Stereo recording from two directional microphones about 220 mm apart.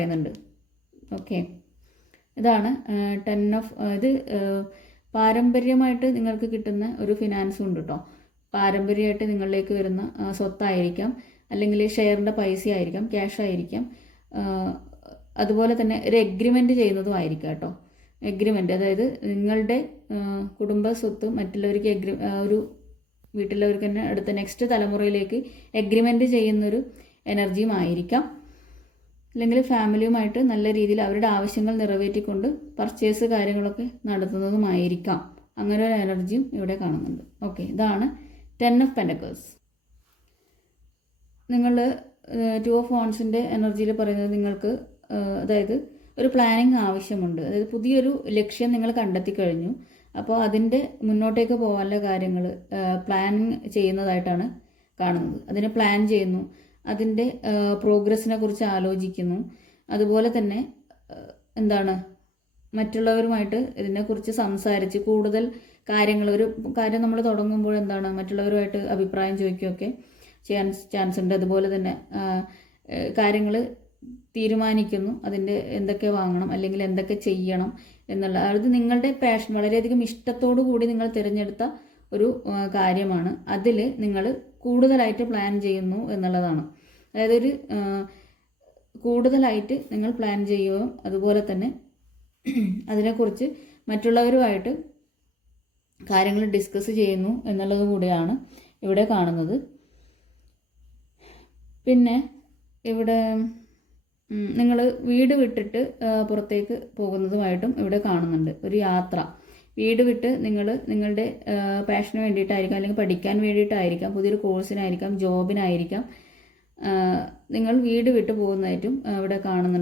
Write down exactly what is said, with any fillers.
പറയുന്നുണ്ട്. ഓക്കെ, ഇതാണ് ten of ഇത് പാരമ്പര്യമായിട്ട് നിങ്ങൾക്ക് കിട്ടുന്ന ഒരു ഫിനാൻസും ഉണ്ട് കേട്ടോ. പാരമ്പര്യമായിട്ട് നിങ്ങളിലേക്ക് വരുന്ന സ്വത്തായിരിക്കാം, അല്ലെങ്കിൽ ഷെയറിൻ്റെ പൈസ ആയിരിക്കാം, ക്യാഷ് ആയിരിക്കാം, അതുപോലെ തന്നെ ഒരു എഗ്രിമെൻറ്റ് ചെയ്യുന്നതും ആയിരിക്കാം കേട്ടോ. എഗ്രിമെൻറ്റ്, അതായത് നിങ്ങളുടെ കുടുംബ സ്വത്ത് മറ്റുള്ളവർക്ക് എഗ്രി ഒരു വീട്ടിലുള്ളവർക്ക് തന്നെ അടുത്ത നെക്സ്റ്റ് തലമുറയിലേക്ക് എഗ്രിമെൻറ്റ് ചെയ്യുന്നൊരു എനർജിയും ആയിരിക്കാം. അല്ലെങ്കിൽ ഫാമിലിയുമായിട്ട് നല്ല രീതിയിൽ അവരുടെ ആവശ്യങ്ങൾ നിറവേറ്റിക്കൊണ്ട് പർച്ചേസ് കാര്യങ്ങളൊക്കെ നടത്തുന്നതുമായിരിക്കാം. അങ്ങനെ ഒരു എനർജിയും ഇവിടെ കാണുന്നുണ്ട്. ഓക്കെ, ഇതാണ് ടെൻ ഓഫ് പെൻറ്റക്കിൾസ്. നിങ്ങൾ ടു ഓഫ് വാൺസിൻ്റെ എനർജിയിൽ പറയുന്നത് നിങ്ങൾക്ക് അതായത് ഒരു പ്ലാനിങ് ആവശ്യമുണ്ട്. അതായത് പുതിയൊരു ലക്ഷ്യം നിങ്ങൾ കണ്ടെത്തി കഴിഞ്ഞു. അപ്പോൾ അതിൻ്റെ മുന്നോട്ടേക്ക് പോകാനുള്ള കാര്യങ്ങൾ പ്ലാനിങ് ചെയ്യുന്നതായിട്ടാണ് കാണുന്നത്. അതിനെ പ്ലാൻ ചെയ്യുന്നു, അതിൻ്റെ പ്രോഗ്രസ്സിനെ കുറിച്ച് ആലോചിക്കുന്നു. അതുപോലെ തന്നെ എന്താണ് മറ്റുള്ളവരുമായിട്ട് ഇതിനെക്കുറിച്ച് സംസാരിച്ച് കൂടുതൽ കാര്യങ്ങൾ, ഒരു കാര്യം നമ്മൾ തുടങ്ങുമ്പോൾ എന്താണ് മറ്റുള്ളവരുമായിട്ട് അഭിപ്രായം ചോദിക്കുകയൊക്കെ ചെയ്യാൻ ചാൻസ് ഉണ്ട്. അതുപോലെ തന്നെ കാര്യങ്ങൾ തീരുമാനിക്കുന്നു, അതിൻ്റെ എന്തൊക്കെ വാങ്ങണം അല്ലെങ്കിൽ എന്തൊക്കെ ചെയ്യണം എന്നുള്ള, അതായത് നിങ്ങളുടെ പാഷൻ വളരെയധികം ഇഷ്ടത്തോടു കൂടി നിങ്ങൾ തിരഞ്ഞെടുത്ത ഒരു കാര്യമാണ്. അതിൽ നിങ്ങൾ കൂടുതലായിട്ട് പ്ലാൻ ചെയ്യുന്നു എന്നുള്ളതാണ്. അതായത് ഒരു കൂടുതലായിട്ട് നിങ്ങൾ പ്ലാൻ ചെയ്യുകയും അതുപോലെ തന്നെ അതിനെക്കുറിച്ച് മറ്റുള്ളവരുമായിട്ട് കാര്യങ്ങൾ ഡിസ്കസ് ചെയ്യുന്നു എന്നുള്ളത് കൂടിയാണ് ഇവിടെ കാണുന്നത്. പിന്നെ ഇവിടെ നിങ്ങൾ വീട് വിട്ടിട്ട് പുറത്തേക്ക് പോകുന്നതുമായിട്ടും ഇവിടെ കാണുന്നുണ്ട്. ഒരു യാത്ര, വീട് വിട്ട് നിങ്ങൾ നിങ്ങളുടെ പാഷന് വേണ്ടിയിട്ടായിരിക്കാം, അല്ലെങ്കിൽ പഠിക്കാൻ വേണ്ടിയിട്ടായിരിക്കാം, പുതിയൊരു കോഴ്സിനായിരിക്കാം, ജോബിനായിരിക്കാം, നിങ്ങൾ വീട് വിട്ട് പോകുന്നതായിട്ടും ഇവിടെ കാണുന്നുണ്ട്.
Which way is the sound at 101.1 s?
25° left (ahead or behind).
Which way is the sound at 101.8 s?
25° left (ahead or behind).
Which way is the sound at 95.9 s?
35° left (ahead or behind).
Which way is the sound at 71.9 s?
35° left (ahead or behind).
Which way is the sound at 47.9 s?
35° left (ahead or behind).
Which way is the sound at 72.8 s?
35° left (ahead or behind).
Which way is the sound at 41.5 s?
35° left (ahead or behind).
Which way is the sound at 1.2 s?
35° left (ahead or behind).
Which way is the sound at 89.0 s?
40° left (ahead or behind).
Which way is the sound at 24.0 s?
35° left (ahead or behind).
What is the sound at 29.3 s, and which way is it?
A woman's voice, 35° left (ahead or behind).